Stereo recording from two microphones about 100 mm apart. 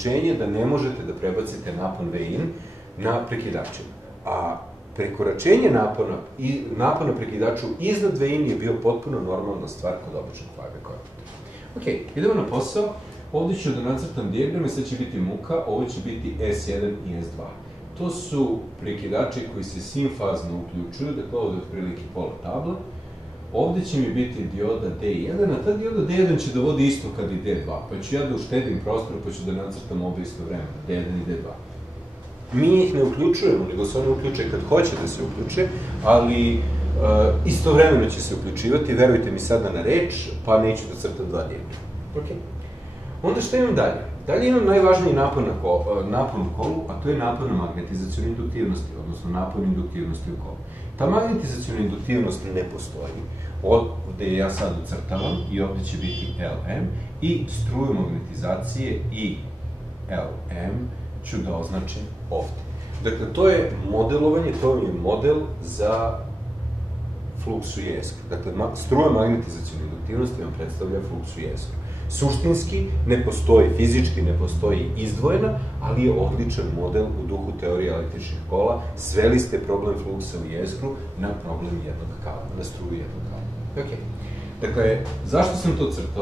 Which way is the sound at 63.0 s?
40° right (ahead or behind).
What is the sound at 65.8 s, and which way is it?
Speech, 15° right (ahead or behind).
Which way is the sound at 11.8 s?
10° right (ahead or behind).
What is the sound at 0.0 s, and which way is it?
Speech, 30° right (ahead or behind).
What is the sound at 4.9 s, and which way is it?
Speech, 25° right (ahead or behind).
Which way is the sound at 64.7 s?
25° right (ahead or behind).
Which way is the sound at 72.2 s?
25° right (ahead or behind).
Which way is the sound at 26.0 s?
5° right (ahead or behind).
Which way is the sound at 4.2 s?
25° right (ahead or behind).